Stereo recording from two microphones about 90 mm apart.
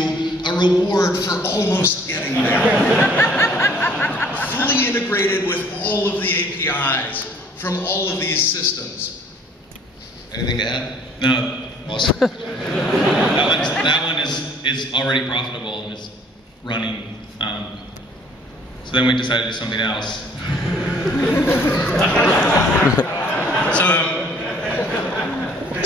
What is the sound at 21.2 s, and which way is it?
Speech, 25° left (ahead or behind).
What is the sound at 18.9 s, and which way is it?
A man's voice, 60° left (ahead or behind).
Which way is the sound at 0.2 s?
55° left (ahead or behind).